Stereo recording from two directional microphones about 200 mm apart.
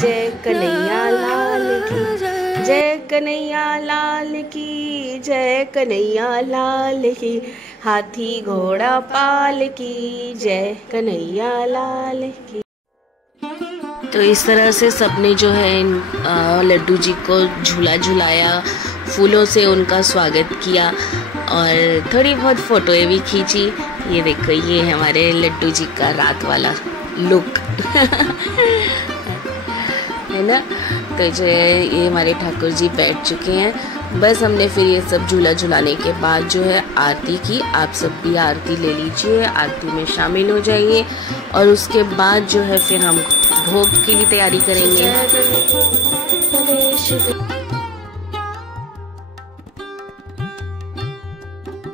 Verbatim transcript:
जय कन्हैया लाल की जय, कन्हैया लाल की जय, कन्हैया लाल की। हाथी घोड़ा पाल की जय, कन्हैया लाल की। तो इस तरह से सबने जो है लड्डू जी को झूला झुलाया, फूलों से उनका स्वागत किया और थोड़ी बहुत फ़ोटोएं भी खींची। ये देखो, ये है हमारे लड्डू जी का रात वाला लुक है ना। तो जो है ये हमारे ठाकुर जी बैठ चुके हैं। बस हमने फिर ये सब झूला झुलाने के बाद जो है आरती की। आप सब भी आरती ले लीजिए, आरती में शामिल हो जाइए और उसके बाद जो है फिर हम भोग की भी तैयारी करेंगे।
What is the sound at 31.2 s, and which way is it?
Speech, 20° left (ahead or behind).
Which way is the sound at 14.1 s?
35° left (ahead or behind).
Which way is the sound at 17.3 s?
25° left (ahead or behind).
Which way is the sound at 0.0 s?
Centre (ahead or behind).